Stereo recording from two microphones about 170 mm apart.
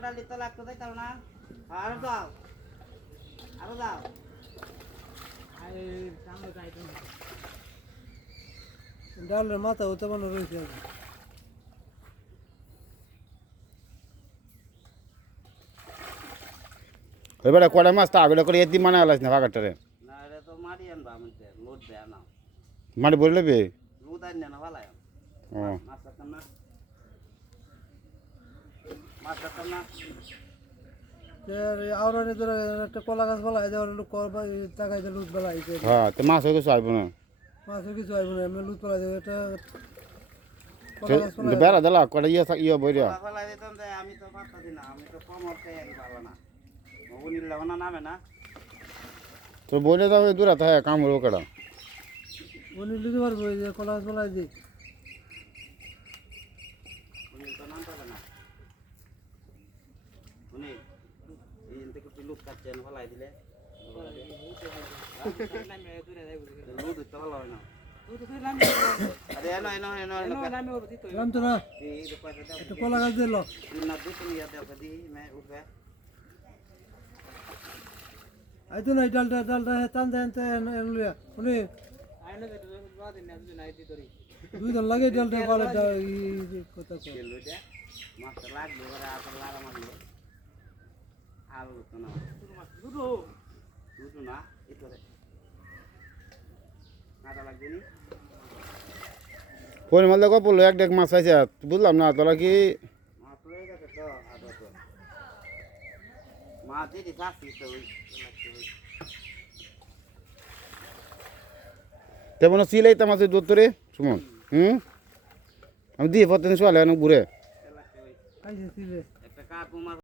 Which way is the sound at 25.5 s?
60° right (ahead or behind).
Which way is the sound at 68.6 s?
40° left (ahead or behind).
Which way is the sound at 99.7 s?
90° right.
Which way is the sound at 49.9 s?
90° right.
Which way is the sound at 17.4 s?
55° right (ahead or behind).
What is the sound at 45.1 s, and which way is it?
Speech, 10° right (ahead or behind).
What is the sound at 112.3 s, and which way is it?
Speech, 90° right.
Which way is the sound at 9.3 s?
40° left (ahead or behind).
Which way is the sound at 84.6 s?
35° left (ahead or behind).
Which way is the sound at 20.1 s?
5° right (ahead or behind).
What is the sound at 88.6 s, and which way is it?
Speech, 5° right (ahead or behind).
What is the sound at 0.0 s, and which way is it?
Speech, centre (ahead or behind).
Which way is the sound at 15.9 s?
10° right (ahead or behind).